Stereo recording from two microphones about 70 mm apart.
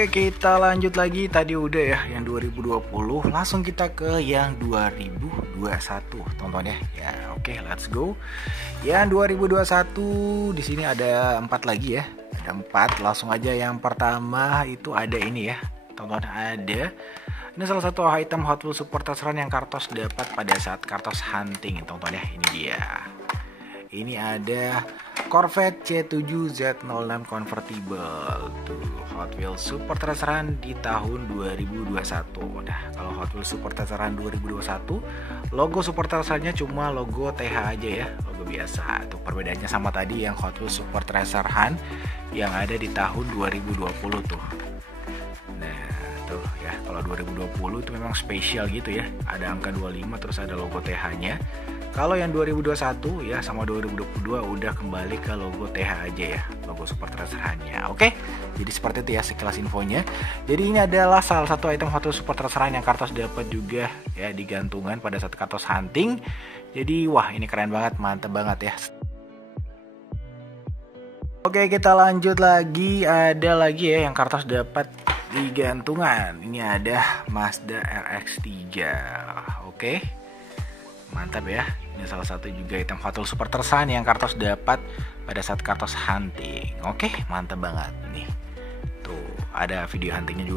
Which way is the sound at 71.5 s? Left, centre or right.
Right.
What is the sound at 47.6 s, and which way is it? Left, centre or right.
Speech, right.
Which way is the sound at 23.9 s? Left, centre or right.
Right.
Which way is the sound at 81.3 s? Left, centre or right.
Centre.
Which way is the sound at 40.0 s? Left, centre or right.
Right.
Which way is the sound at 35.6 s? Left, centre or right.
Centre.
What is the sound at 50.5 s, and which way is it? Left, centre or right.
Speech, centre.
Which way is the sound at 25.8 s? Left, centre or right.
Right.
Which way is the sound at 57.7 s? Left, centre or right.
Centre.